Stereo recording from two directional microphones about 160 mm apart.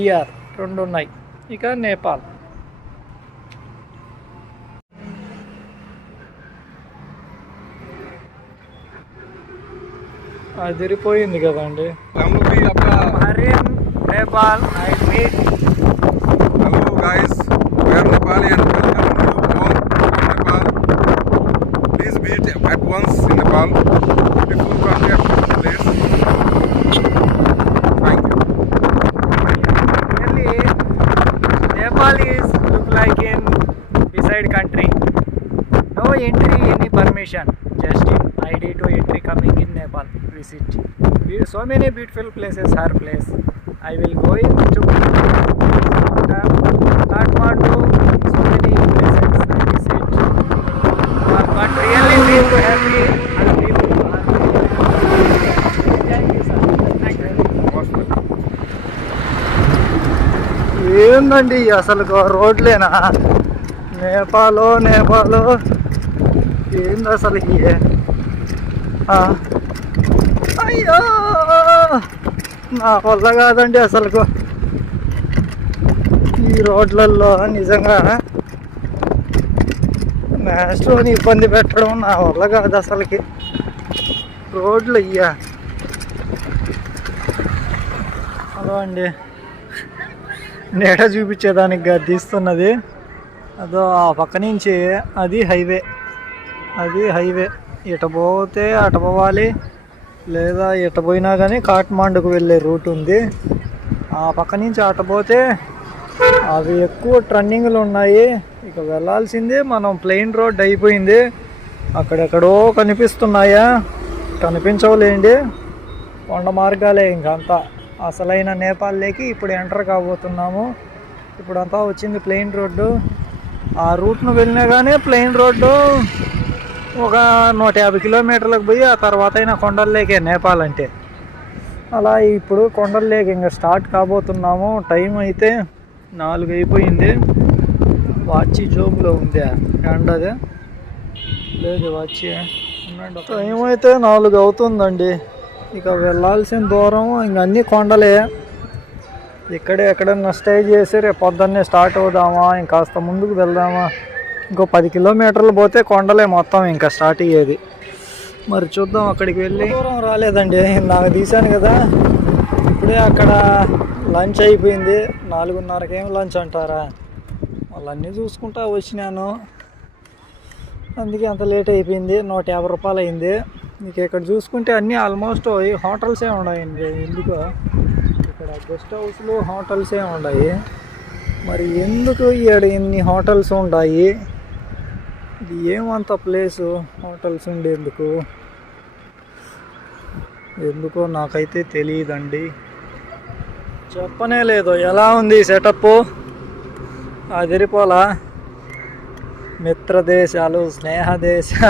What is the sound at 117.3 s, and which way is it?
Speech, 25° left (ahead or behind).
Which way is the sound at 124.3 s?
30° right (ahead or behind).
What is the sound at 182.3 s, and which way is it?
Speech, 40° left (ahead or behind).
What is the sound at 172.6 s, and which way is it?
Speech, 25° left (ahead or behind).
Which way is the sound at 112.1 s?
15° left (ahead or behind).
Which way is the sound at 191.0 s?
25° left (ahead or behind).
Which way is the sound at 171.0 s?
40° left (ahead or behind).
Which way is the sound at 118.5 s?
15° left (ahead or behind).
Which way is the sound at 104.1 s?
25° right (ahead or behind).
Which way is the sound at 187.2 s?
65° left (ahead or behind).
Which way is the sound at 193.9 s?
20° left (ahead or behind).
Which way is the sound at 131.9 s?
10° left (ahead or behind).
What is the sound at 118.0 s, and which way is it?
A man's voice, 35° left (ahead or behind).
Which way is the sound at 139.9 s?
15° left (ahead or behind).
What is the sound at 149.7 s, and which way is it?
Speech, 25° right (ahead or behind).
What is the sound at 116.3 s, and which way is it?
A man's voice, 30° left (ahead or behind).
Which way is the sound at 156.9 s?
15° left (ahead or behind).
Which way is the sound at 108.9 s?
25° left (ahead or behind).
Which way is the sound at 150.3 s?
10° left (ahead or behind).